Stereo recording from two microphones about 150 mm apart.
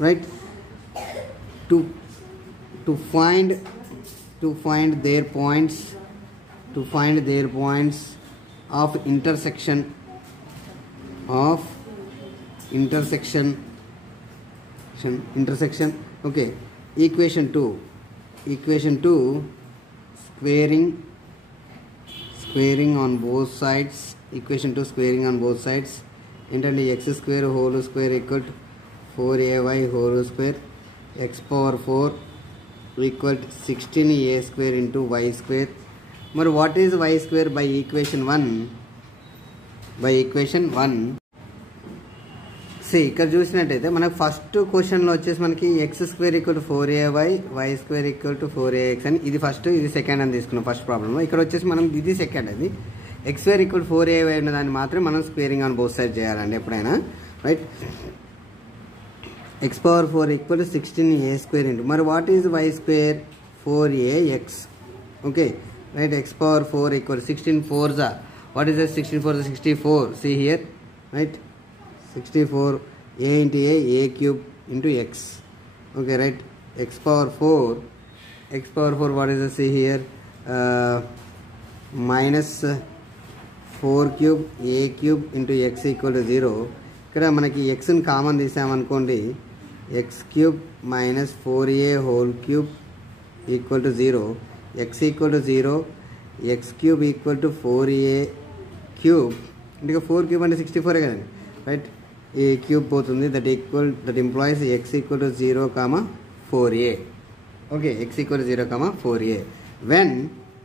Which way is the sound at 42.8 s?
20° left (ahead or behind).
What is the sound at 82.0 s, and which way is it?
Speech, 20° left (ahead or behind).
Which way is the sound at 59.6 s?
20° left (ahead or behind).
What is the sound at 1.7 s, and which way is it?
Speech, 35° left (ahead or behind).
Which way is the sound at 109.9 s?
25° left (ahead or behind).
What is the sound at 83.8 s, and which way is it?
Speech, 20° left (ahead or behind).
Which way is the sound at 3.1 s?
35° left (ahead or behind).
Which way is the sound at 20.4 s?
35° left (ahead or behind).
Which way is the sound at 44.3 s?
15° left (ahead or behind).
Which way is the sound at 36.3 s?
10° left (ahead or behind).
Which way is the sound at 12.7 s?
40° left (ahead or behind).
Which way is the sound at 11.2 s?
35° left (ahead or behind).